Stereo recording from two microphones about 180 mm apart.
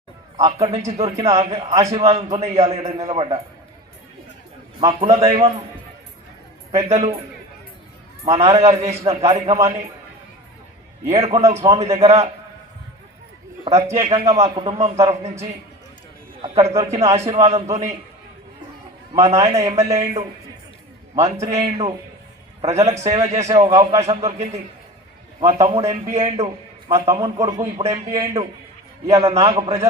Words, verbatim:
అక్కడి నుంచి దొరికిన ఆశీర్వాదంతోనే ఇవాళ ఇక్కడ నిలబడ్డా. మా కుల దైవం పెద్దలు మా నాన్నగారు చేసిన కార్యక్రమాన్ని ఏడుకొండల స్వామి దగ్గర ప్రత్యేకంగా మా కుటుంబం తరఫు నుంచి అక్కడ దొరికిన ఆశీర్వాదంతో మా నాయన ఎమ్మెల్యే అయిండు, మంత్రి అయిండు, ప్రజలకు సేవ చేసే ఒక అవకాశం దొరికింది. మా తమ్ముడు ఎంపీ అయిండు, మా తమ్ముని కొడుకు ఇప్పుడు ఎంపీ అయిండు. ఇవాళ నాకు ప్రజల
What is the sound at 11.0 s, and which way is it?
A man's voice, 35° right (ahead or behind).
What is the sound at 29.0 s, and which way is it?
A man's voice, 35° right (ahead or behind).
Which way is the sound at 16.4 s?
35° right (ahead or behind).